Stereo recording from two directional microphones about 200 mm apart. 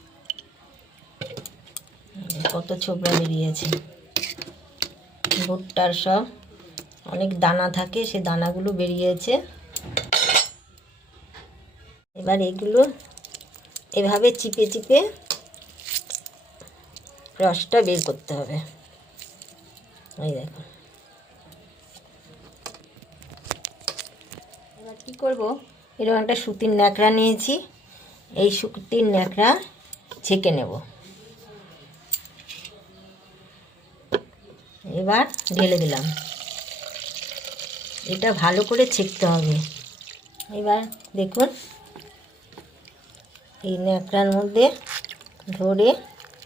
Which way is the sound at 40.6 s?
5° left (ahead or behind).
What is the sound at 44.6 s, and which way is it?
Speech, 5° right (ahead or behind).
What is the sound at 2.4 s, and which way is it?
Speech, 30° left (ahead or behind).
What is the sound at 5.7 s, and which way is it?
Speech, 30° left (ahead or behind).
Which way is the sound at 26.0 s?
5° left (ahead or behind).